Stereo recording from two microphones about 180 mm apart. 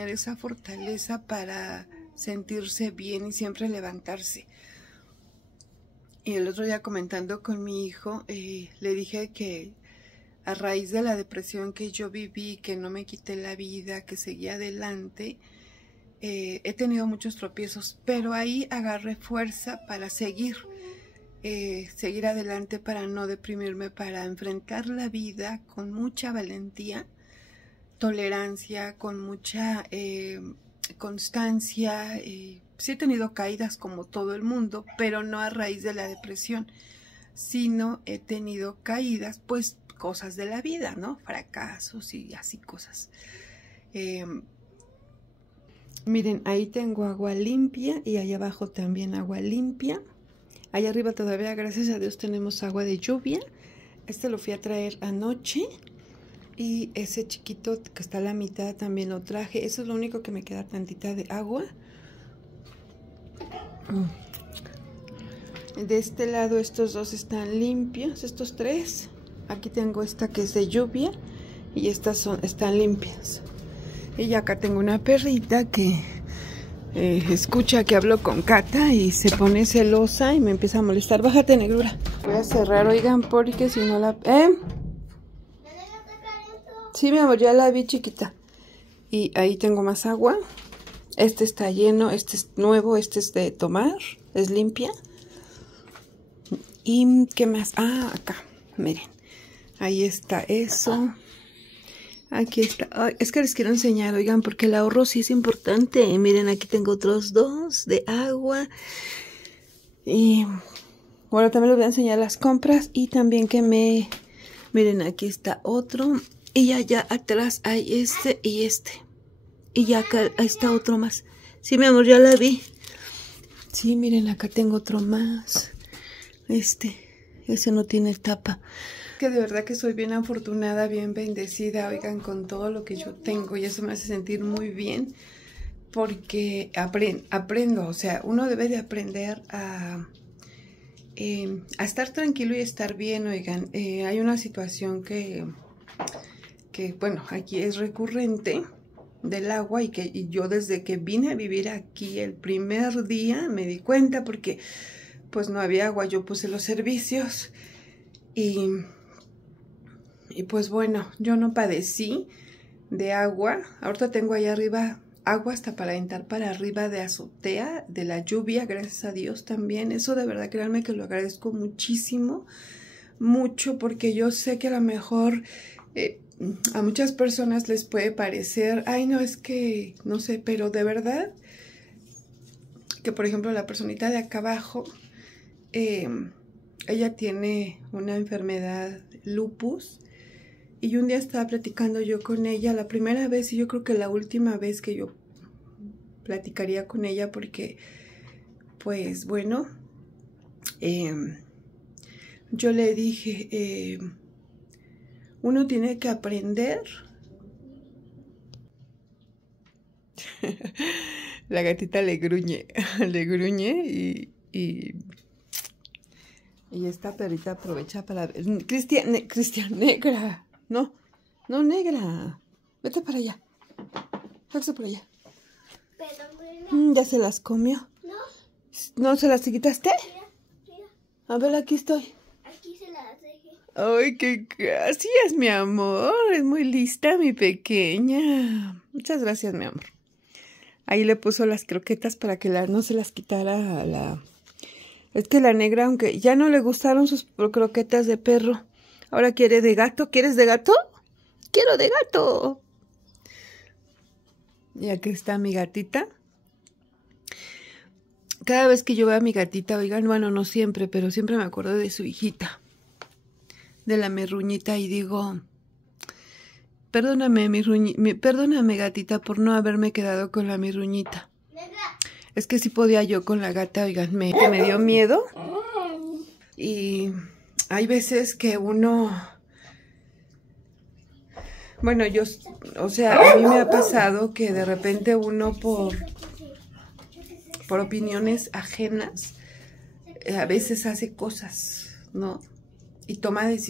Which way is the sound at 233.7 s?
5° right (ahead or behind).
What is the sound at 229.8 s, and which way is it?
A woman's voice, 5° left (ahead or behind).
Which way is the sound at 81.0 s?
35° right (ahead or behind).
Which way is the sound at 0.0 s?
5° right (ahead or behind).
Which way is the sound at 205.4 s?
10° right (ahead or behind).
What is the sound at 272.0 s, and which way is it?
Speech, 5° right (ahead or behind).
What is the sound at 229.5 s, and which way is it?
Speech, 20° left (ahead or behind).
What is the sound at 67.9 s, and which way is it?
A woman's voice, 5° right (ahead or behind).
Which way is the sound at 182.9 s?
5° right (ahead or behind).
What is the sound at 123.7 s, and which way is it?
Speech, 15° right (ahead or behind).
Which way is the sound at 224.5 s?
25° right (ahead or behind).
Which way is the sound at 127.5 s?
10° left (ahead or behind).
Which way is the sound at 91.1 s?
5° right (ahead or behind).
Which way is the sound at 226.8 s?
25° right (ahead or behind).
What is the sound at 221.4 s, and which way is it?
Speech, 20° right (ahead or behind).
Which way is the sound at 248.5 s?
5° right (ahead or behind).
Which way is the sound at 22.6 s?
10° right (ahead or behind).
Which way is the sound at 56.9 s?
Centre (ahead or behind).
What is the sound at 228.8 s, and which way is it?
A woman's voice, centre (ahead or behind).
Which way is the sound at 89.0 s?
5° right (ahead or behind).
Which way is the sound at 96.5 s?
Centre (ahead or behind).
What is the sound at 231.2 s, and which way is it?
Speech, 5° left (ahead or behind).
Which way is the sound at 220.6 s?
15° right (ahead or behind).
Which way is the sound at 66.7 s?
Centre (ahead or behind).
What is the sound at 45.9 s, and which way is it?
Speech, 10° right (ahead or behind).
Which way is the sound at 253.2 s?
5° left (ahead or behind).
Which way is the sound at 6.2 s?
10° right (ahead or behind).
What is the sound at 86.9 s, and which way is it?
A woman's voice, 20° right (ahead or behind).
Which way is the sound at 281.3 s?
5° right (ahead or behind).